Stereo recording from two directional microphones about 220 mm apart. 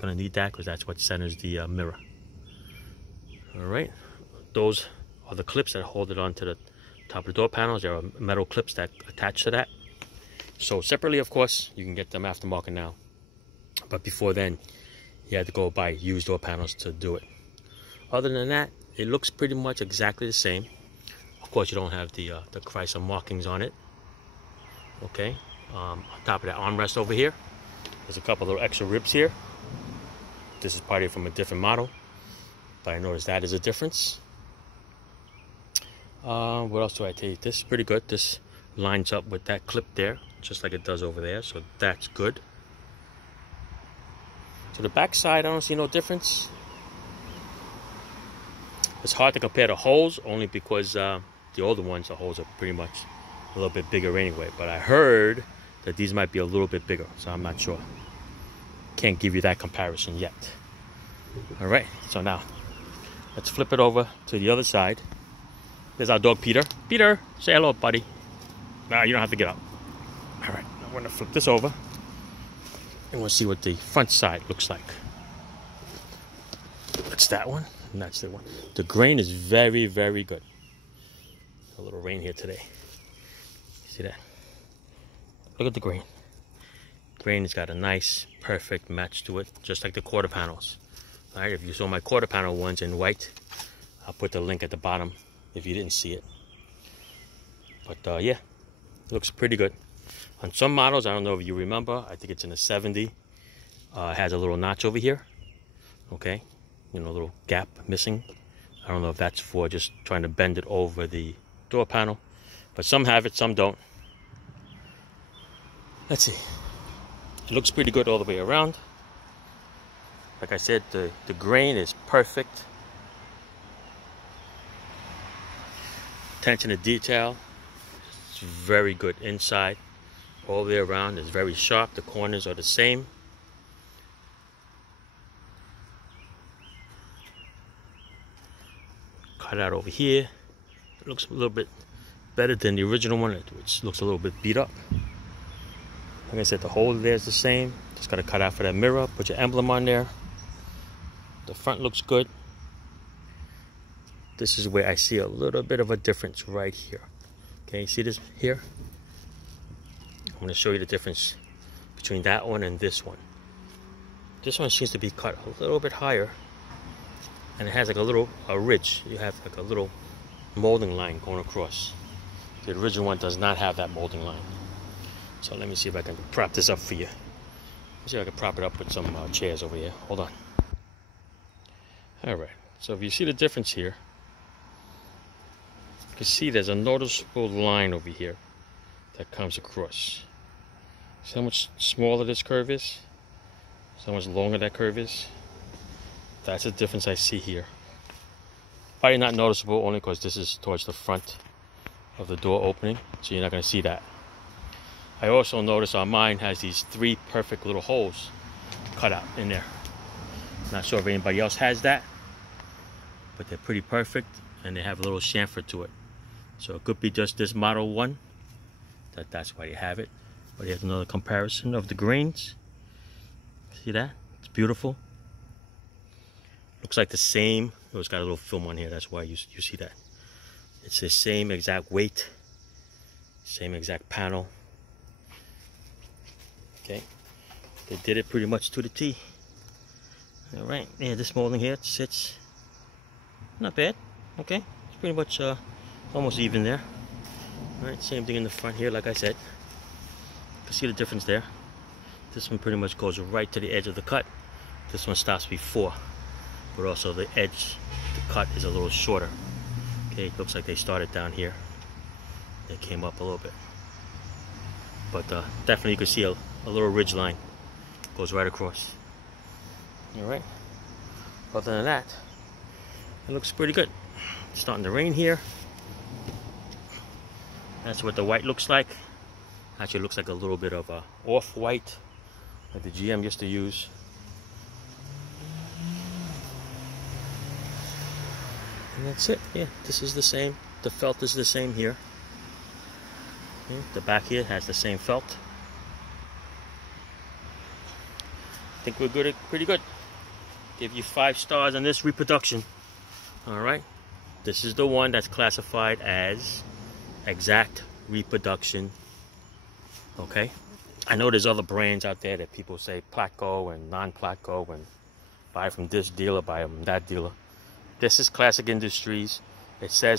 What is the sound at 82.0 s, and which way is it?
Speech, 15° right (ahead or behind).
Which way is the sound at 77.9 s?
15° right (ahead or behind).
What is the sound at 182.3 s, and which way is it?
Speech, 5° left (ahead or behind).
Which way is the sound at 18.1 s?
15° right (ahead or behind).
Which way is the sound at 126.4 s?
10° right (ahead or behind).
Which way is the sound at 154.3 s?
10° right (ahead or behind).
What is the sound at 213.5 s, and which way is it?
Speech, 10° right (ahead or behind).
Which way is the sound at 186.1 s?
Centre (ahead or behind).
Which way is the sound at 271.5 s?
10° right (ahead or behind).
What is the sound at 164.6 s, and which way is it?
Speech, 20° right (ahead or behind).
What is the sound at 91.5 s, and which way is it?
Speech, 10° right (ahead or behind).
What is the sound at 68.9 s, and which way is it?
Speech, 5° right (ahead or behind).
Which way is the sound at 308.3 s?
15° right (ahead or behind).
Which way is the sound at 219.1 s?
10° right (ahead or behind).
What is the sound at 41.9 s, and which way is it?
Speech, 10° right (ahead or behind).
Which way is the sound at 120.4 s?
10° right (ahead or behind).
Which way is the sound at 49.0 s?
15° right (ahead or behind).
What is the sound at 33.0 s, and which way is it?
Speech, 15° right (ahead or behind).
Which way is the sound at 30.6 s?
10° right (ahead or behind).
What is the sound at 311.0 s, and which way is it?
Speech, 20° right (ahead or behind).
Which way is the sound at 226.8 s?
Centre (ahead or behind).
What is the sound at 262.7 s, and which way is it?
Speech, 10° right (ahead or behind).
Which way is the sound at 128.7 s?
Centre (ahead or behind).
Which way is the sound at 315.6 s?
15° right (ahead or behind).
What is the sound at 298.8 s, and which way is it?
Speech, 10° right (ahead or behind).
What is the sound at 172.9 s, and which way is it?
Speech, 20° right (ahead or behind).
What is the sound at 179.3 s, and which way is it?
Speech, centre (ahead or behind).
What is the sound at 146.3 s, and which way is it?
Speech, 10° right (ahead or behind).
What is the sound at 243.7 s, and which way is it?
Speech, centre (ahead or behind).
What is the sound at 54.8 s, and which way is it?
Speech, 10° right (ahead or behind).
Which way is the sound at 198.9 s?
5° left (ahead or behind).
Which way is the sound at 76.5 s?
10° right (ahead or behind).